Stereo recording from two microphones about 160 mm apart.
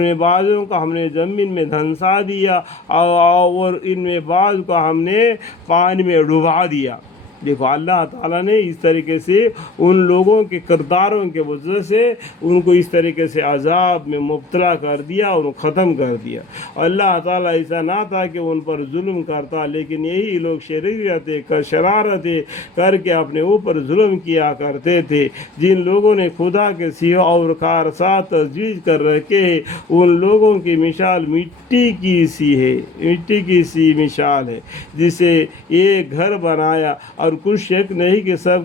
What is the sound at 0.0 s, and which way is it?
Speech, 40° left (ahead or behind).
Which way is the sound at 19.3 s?
45° left (ahead or behind).